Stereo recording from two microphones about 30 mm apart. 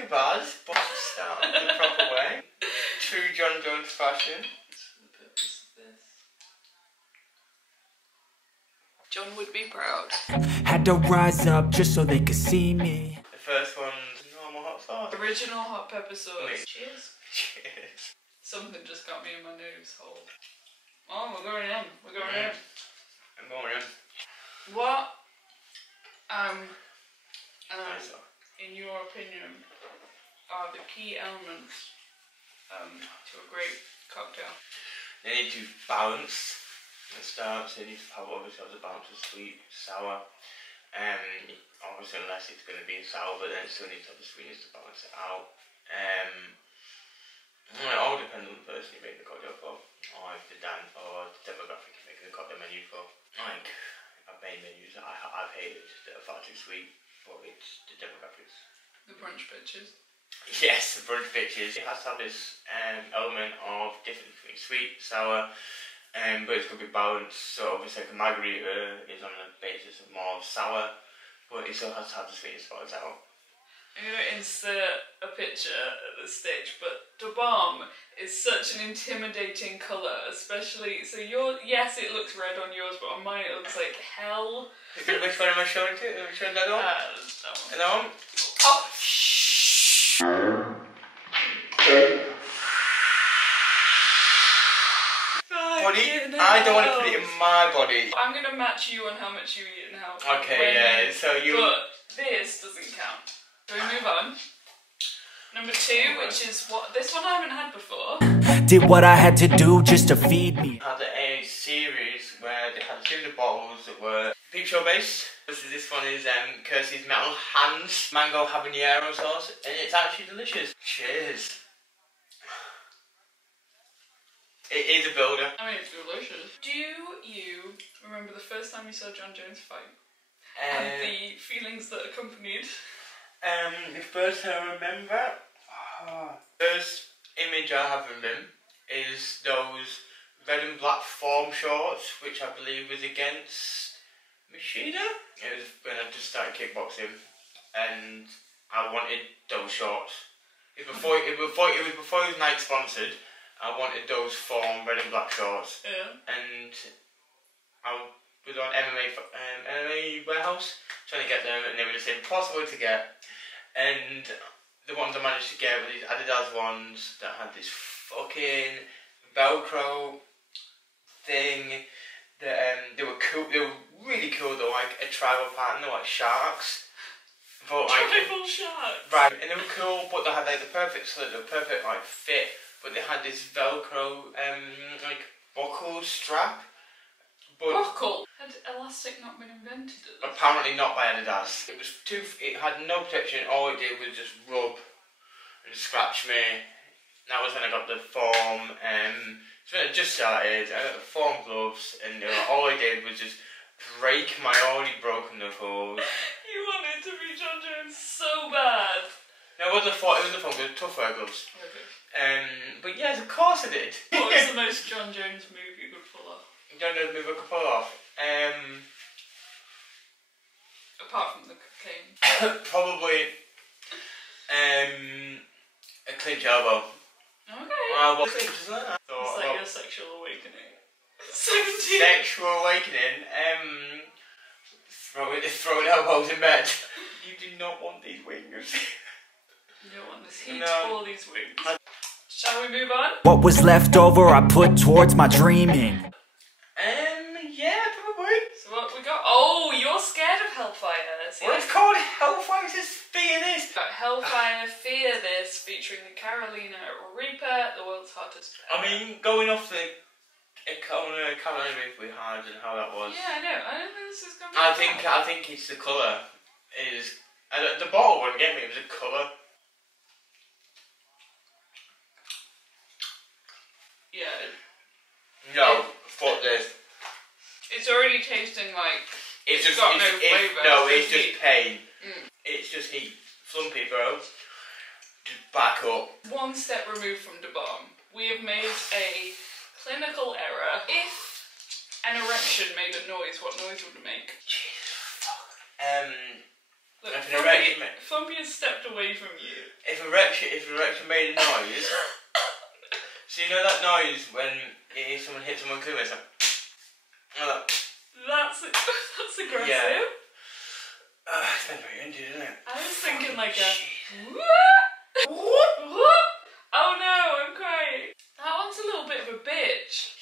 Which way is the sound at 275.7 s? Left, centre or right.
Centre.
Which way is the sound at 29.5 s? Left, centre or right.
Centre.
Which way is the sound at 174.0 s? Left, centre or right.
Left.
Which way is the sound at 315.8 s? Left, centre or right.
Centre.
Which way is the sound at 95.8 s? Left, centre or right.
Left.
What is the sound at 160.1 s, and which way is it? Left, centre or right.
Speech, centre.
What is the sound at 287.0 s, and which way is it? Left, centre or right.
Speech, centre.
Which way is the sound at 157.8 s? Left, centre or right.
Centre.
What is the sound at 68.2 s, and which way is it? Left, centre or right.
Speech, centre.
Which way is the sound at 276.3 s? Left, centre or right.
Left.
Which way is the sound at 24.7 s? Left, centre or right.
Centre.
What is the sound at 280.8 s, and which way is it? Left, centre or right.
Speech, centre.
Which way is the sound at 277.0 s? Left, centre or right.
Left.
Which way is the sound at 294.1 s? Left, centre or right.
Centre.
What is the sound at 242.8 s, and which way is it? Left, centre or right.
Music, centre.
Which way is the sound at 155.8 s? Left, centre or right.
Centre.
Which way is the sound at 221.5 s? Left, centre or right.
Centre.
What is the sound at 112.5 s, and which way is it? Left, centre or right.
Speech, centre.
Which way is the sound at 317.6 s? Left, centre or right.
Centre.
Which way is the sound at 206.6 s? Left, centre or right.
Centre.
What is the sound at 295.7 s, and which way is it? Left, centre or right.
Speech, centre.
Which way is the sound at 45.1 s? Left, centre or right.
Centre.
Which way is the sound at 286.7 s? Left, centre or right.
Centre.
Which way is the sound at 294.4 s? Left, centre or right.
Centre.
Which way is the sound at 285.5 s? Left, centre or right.
Left.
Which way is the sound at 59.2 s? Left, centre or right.
Centre.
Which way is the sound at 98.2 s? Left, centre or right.
Centre.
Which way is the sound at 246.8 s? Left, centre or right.
Left.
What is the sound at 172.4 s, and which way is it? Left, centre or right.
Speech, centre.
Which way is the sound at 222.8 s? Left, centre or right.
Centre.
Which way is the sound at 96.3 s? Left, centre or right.
Left.